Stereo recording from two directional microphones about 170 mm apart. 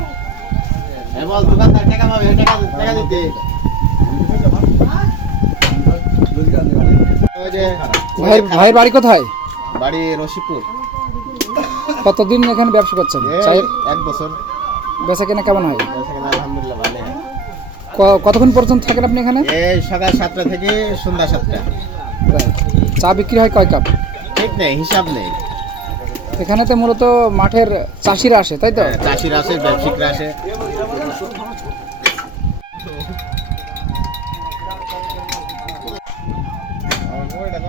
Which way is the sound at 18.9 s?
25° right (ahead or behind).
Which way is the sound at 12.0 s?
25° right (ahead or behind).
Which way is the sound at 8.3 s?
25° right (ahead or behind).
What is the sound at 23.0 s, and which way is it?
Speech, 25° right (ahead or behind).